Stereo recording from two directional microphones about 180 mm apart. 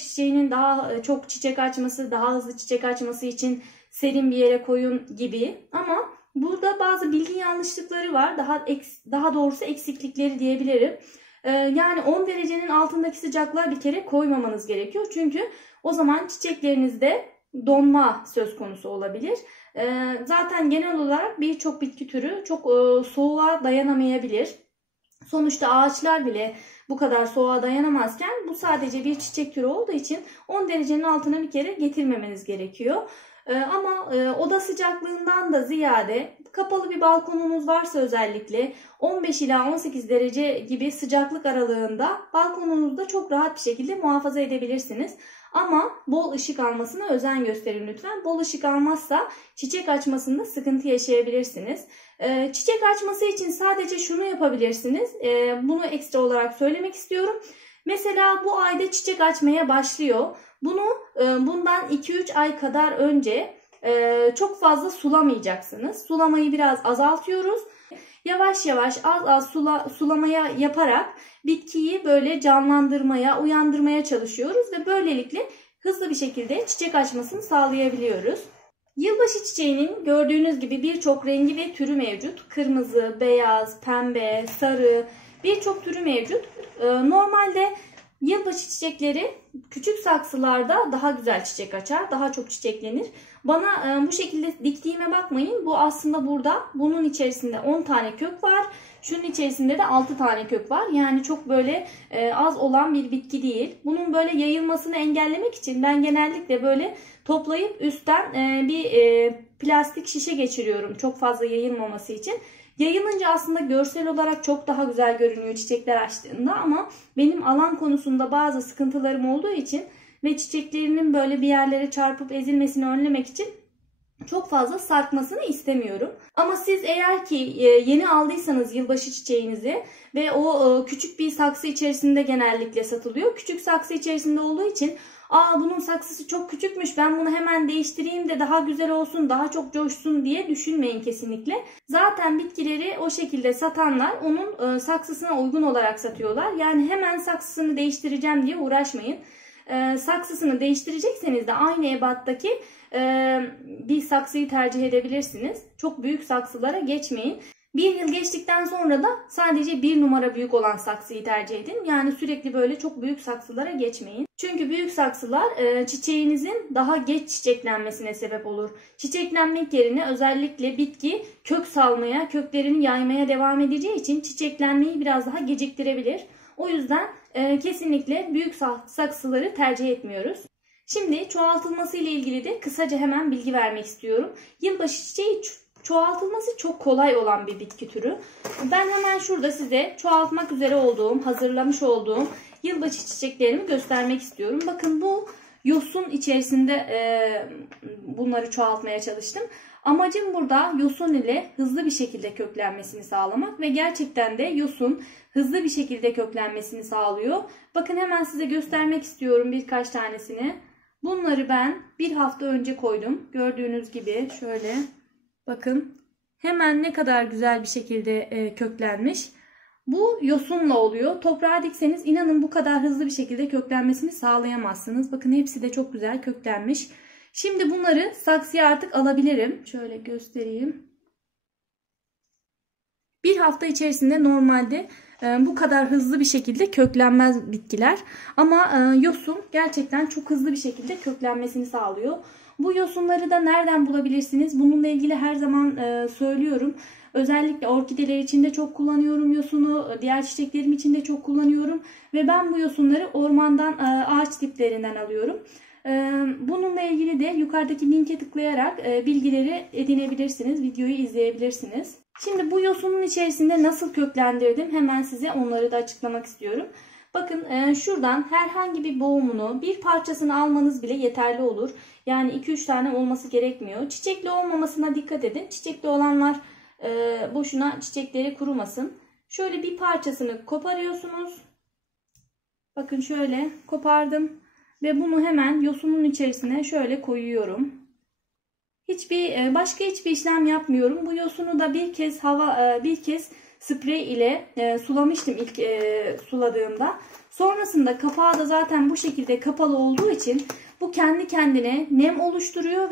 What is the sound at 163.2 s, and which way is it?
A woman's voice, 40° right (ahead or behind).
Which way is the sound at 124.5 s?
40° right (ahead or behind).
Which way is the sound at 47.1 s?
40° right (ahead or behind).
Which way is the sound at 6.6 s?
40° right (ahead or behind).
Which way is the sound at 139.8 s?
40° right (ahead or behind).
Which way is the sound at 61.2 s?
40° right (ahead or behind).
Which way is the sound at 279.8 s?
30° right (ahead or behind).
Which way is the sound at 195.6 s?
45° right (ahead or behind).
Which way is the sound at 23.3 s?
40° right (ahead or behind).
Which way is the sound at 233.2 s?
70° right (ahead or behind).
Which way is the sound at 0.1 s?
40° right (ahead or behind).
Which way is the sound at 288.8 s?
45° right (ahead or behind).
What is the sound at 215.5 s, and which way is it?
A woman's voice, 65° right (ahead or behind).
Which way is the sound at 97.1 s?
35° right (ahead or behind).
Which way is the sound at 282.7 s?
35° right (ahead or behind).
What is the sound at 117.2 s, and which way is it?
A woman's voice, 40° right (ahead or behind).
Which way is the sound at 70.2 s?
45° right (ahead or behind).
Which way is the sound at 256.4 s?
45° right (ahead or behind).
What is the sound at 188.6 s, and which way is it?
A woman's voice, 40° right (ahead or behind).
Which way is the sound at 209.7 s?
45° right (ahead or behind).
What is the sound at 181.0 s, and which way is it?
A woman's voice, 40° right (ahead or behind).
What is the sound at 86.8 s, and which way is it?
A woman's voice, 40° right (ahead or behind).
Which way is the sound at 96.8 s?
15° right (ahead or behind).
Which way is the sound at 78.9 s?
45° right (ahead or behind).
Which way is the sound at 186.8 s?
35° right (ahead or behind).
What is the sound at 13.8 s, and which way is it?
A woman's voice, 40° right (ahead or behind).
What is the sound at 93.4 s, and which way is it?
A woman's voice, 40° right (ahead or behind).